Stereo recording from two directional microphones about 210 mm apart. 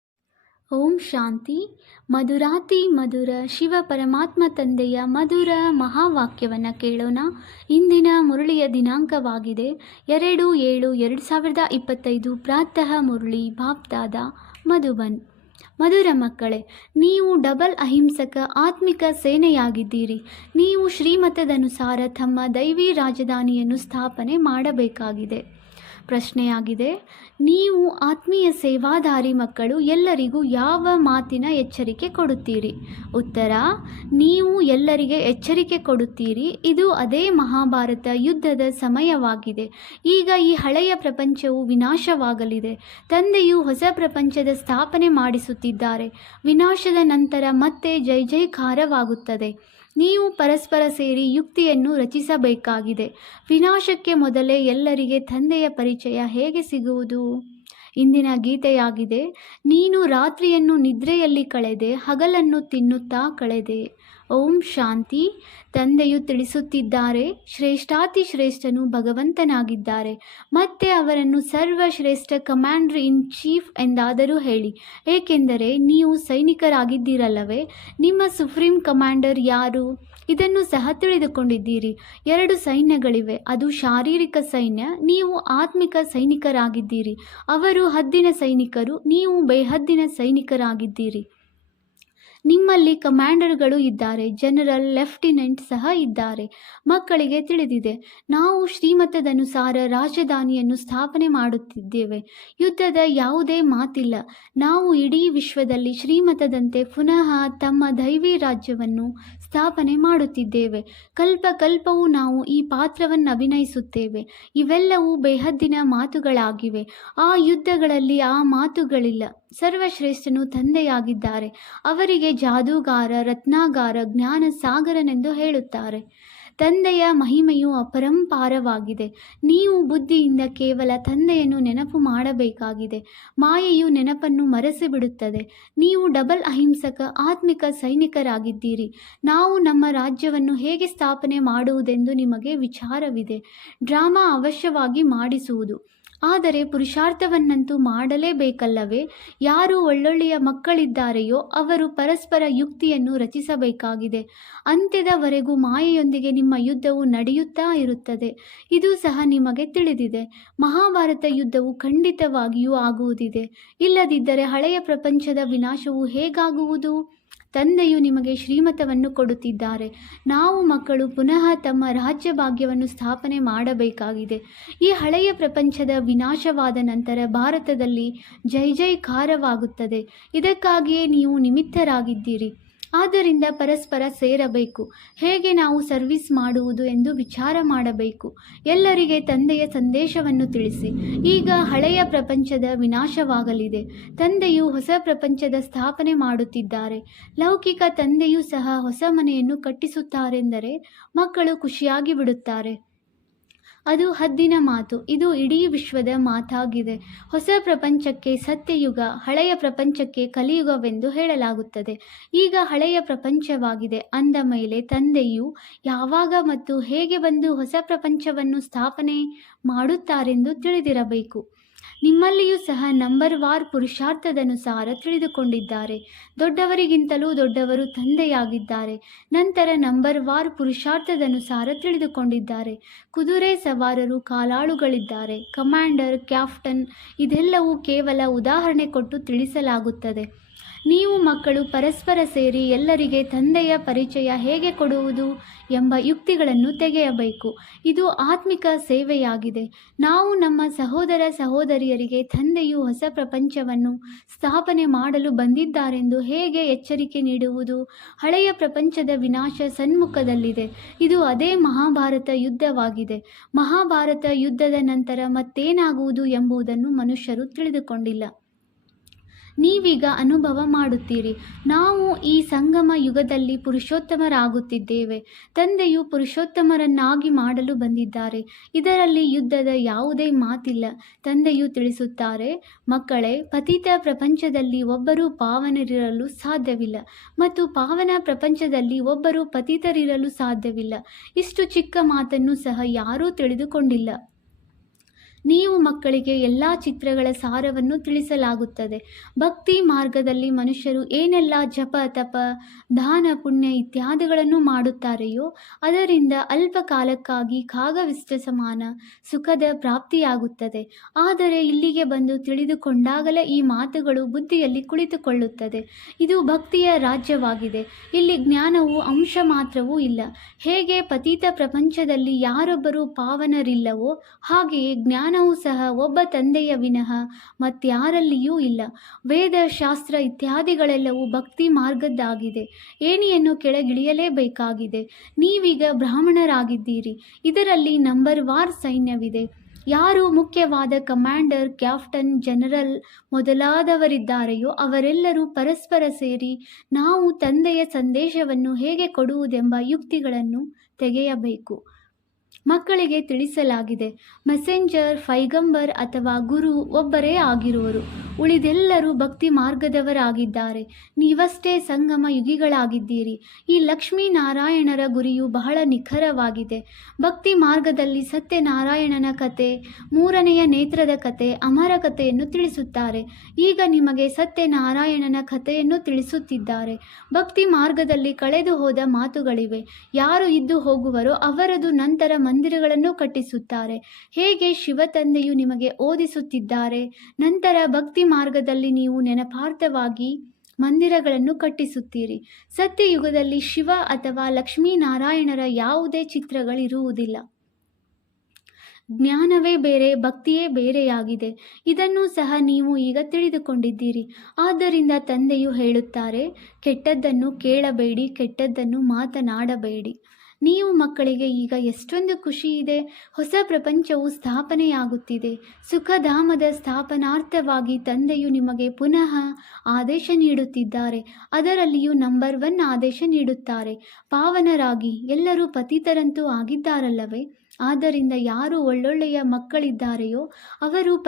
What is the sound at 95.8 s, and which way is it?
A woman's voice, 45° left (ahead or behind).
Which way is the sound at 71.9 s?
45° left (ahead or behind).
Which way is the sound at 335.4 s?
45° left (ahead or behind).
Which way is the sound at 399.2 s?
45° left (ahead or behind).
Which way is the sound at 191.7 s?
45° left (ahead or behind).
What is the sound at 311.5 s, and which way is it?
A woman's voice, 50° left (ahead or behind).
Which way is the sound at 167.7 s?
45° left (ahead or behind).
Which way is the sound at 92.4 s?
45° left (ahead or behind).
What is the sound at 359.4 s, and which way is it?
A woman's voice, 45° left (ahead or behind).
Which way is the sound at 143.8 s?
45° left (ahead or behind).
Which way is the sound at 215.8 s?
45° left (ahead or behind).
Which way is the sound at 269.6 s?
45° left (ahead or behind).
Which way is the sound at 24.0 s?
45° left (ahead or behind).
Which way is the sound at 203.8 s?
45° left (ahead or behind).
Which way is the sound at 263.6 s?
45° left (ahead or behind).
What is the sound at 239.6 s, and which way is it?
A woman's voice, 45° left (ahead or behind).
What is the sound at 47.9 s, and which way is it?
Speech, 50° left (ahead or behind).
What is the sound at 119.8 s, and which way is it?
A woman's voice, 45° left (ahead or behind).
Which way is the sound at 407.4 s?
45° left (ahead or behind).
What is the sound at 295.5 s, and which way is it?
A woman's voice, 45° left (ahead or behind).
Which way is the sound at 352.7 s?
45° left (ahead or behind).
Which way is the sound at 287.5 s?
45° left (ahead or behind).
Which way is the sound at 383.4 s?
45° left (ahead or behind).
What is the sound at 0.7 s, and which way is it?
A woman's voice, 40° left (ahead or behind).